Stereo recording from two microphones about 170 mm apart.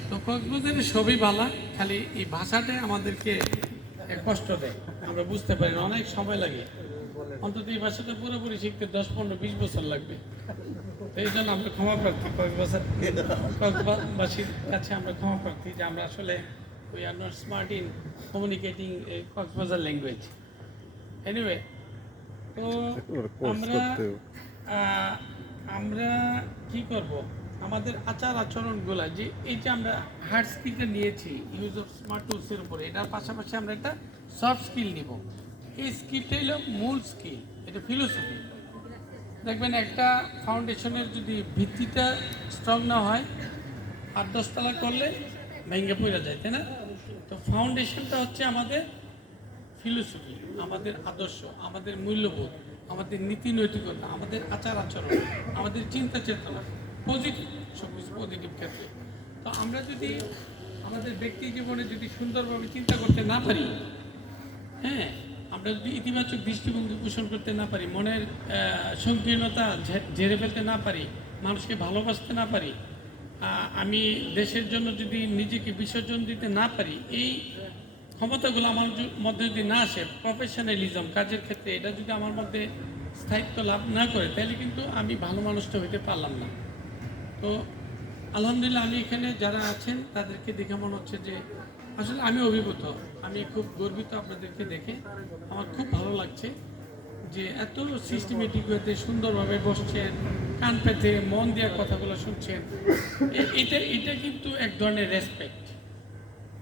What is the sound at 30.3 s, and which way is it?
A man's voice, 60° right (ahead or behind).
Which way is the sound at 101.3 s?
30° left (ahead or behind).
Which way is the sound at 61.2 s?
90° left.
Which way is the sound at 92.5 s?
25° left (ahead or behind).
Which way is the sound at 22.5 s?
40° right (ahead or behind).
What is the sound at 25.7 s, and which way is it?
Speech, 50° right (ahead or behind).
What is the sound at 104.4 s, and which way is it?
A man's voice, 40° left (ahead or behind).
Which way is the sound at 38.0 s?
75° left (ahead or behind).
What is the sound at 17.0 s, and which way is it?
A man's voice, 40° right (ahead or behind).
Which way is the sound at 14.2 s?
30° right (ahead or behind).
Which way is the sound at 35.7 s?
80° left.